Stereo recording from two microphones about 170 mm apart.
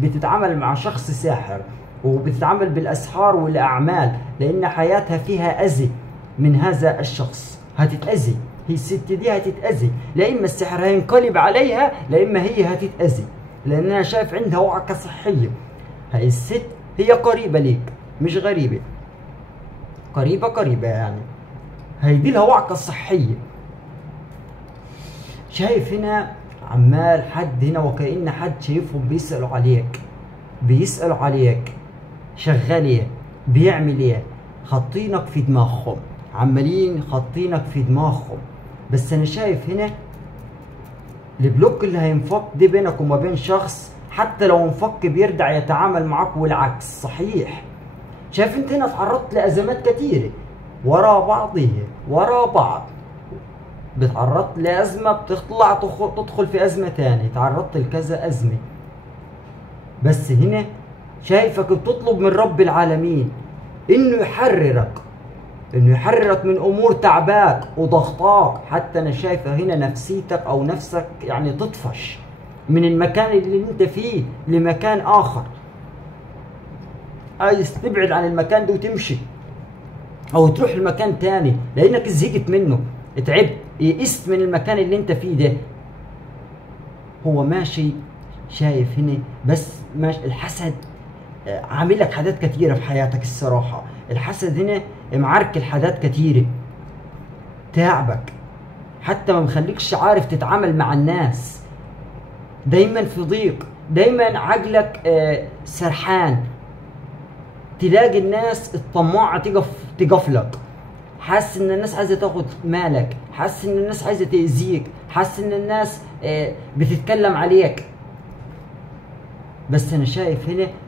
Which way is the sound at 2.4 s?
15° right (ahead or behind).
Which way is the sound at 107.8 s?
10° right (ahead or behind).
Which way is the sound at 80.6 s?
5° right (ahead or behind).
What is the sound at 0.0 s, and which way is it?
Speech, 15° right (ahead or behind).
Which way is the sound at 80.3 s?
5° right (ahead or behind).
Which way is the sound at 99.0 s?
10° right (ahead or behind).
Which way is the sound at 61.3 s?
15° right (ahead or behind).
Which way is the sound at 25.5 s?
15° right (ahead or behind).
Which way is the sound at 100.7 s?
10° right (ahead or behind).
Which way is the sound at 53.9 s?
15° right (ahead or behind).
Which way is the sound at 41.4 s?
15° right (ahead or behind).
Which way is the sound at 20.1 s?
10° right (ahead or behind).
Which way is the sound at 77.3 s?
10° right (ahead or behind).